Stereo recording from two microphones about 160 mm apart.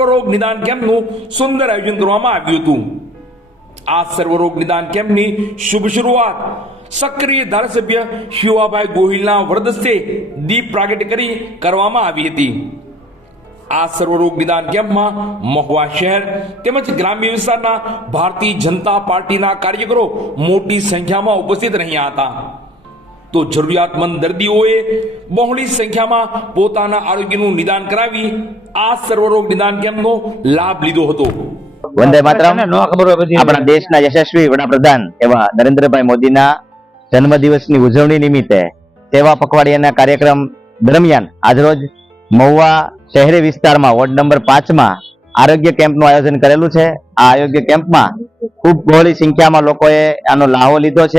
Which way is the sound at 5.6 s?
55° right (ahead or behind).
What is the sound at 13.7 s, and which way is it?
A man's voice, 45° right (ahead or behind).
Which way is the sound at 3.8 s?
40° right (ahead or behind).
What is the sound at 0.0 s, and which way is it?
A man's voice, 35° right (ahead or behind).